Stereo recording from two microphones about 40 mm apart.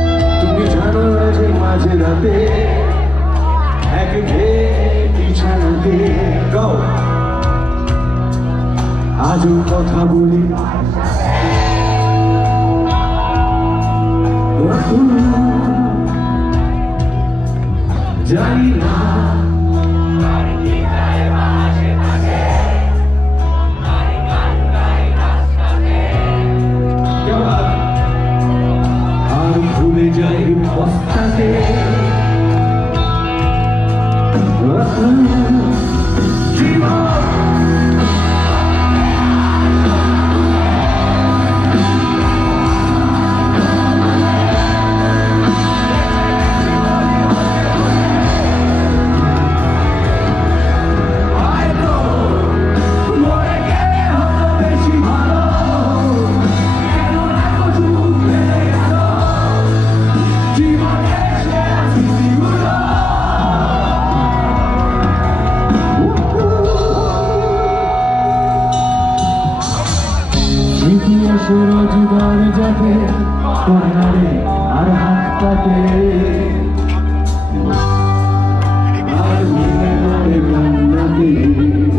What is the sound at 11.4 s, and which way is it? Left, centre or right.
Music, right.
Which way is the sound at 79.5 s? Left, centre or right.
Right.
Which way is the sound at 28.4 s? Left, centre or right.
Right.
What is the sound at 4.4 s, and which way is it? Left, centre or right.
Music, right.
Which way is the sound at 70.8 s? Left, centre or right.
Right.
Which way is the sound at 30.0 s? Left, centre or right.
Centre.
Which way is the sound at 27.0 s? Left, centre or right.
Right.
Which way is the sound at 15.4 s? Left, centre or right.
Right.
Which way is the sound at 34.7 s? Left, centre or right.
Right.